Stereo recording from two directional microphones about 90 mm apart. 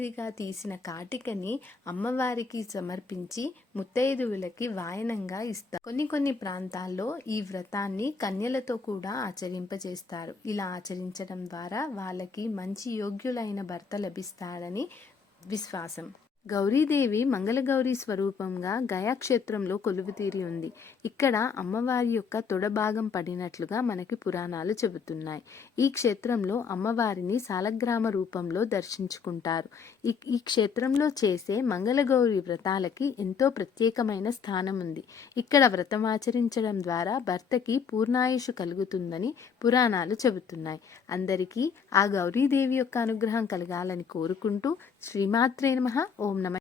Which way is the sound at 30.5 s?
55° left (ahead or behind).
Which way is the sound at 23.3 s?
35° left (ahead or behind).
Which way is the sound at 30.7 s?
35° left (ahead or behind).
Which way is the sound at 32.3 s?
45° left (ahead or behind).